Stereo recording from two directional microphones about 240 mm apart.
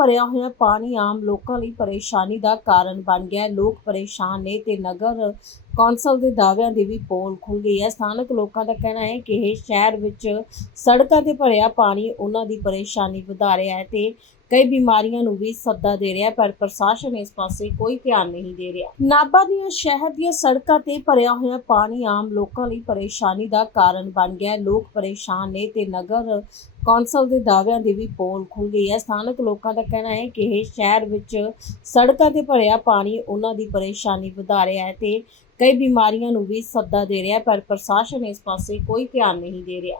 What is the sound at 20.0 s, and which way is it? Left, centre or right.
Speech, left.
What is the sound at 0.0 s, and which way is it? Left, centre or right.
A woman's voice, left.